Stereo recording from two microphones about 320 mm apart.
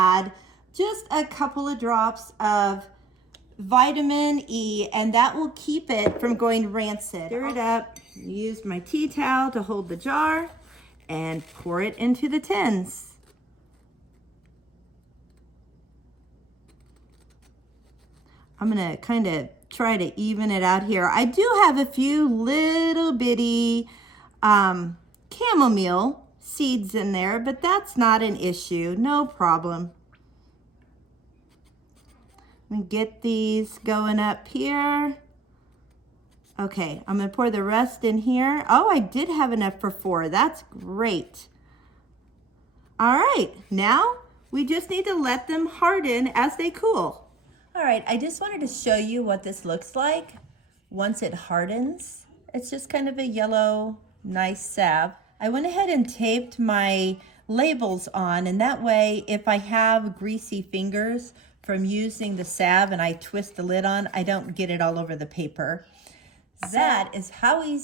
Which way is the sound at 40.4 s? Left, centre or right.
Centre.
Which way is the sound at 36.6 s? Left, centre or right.
Centre.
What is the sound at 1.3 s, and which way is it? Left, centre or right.
Speech, centre.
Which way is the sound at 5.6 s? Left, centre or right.
Centre.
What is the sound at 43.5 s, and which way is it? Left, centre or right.
Speech, centre.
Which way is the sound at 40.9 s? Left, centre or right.
Centre.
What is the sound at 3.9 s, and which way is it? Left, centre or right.
Speech, centre.